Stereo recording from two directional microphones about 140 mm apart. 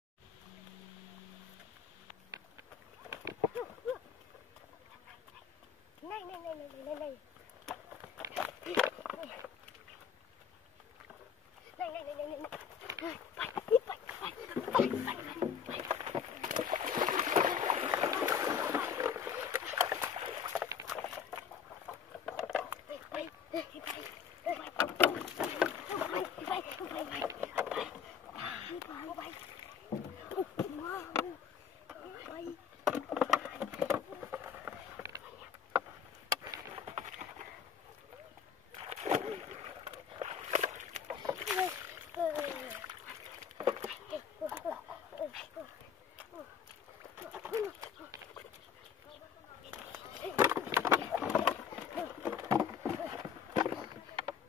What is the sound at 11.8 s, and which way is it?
Bird, 10° left (ahead or behind).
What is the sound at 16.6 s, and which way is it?
Boat, 75° right (ahead or behind).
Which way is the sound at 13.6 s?
15° left (ahead or behind).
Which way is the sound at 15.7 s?
40° right (ahead or behind).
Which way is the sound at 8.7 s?
5° left (ahead or behind).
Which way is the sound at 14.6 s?
5° right (ahead or behind).